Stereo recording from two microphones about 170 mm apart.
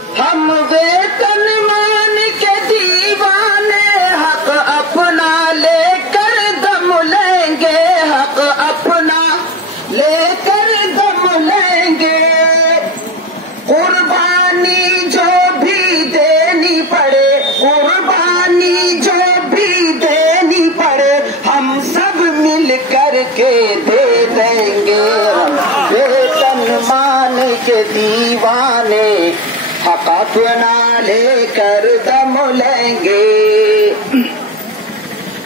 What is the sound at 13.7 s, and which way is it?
Music, 75° right (ahead or behind).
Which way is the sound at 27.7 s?
20° right (ahead or behind).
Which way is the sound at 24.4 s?
30° right (ahead or behind).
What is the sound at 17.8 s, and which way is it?
Music, 70° right (ahead or behind).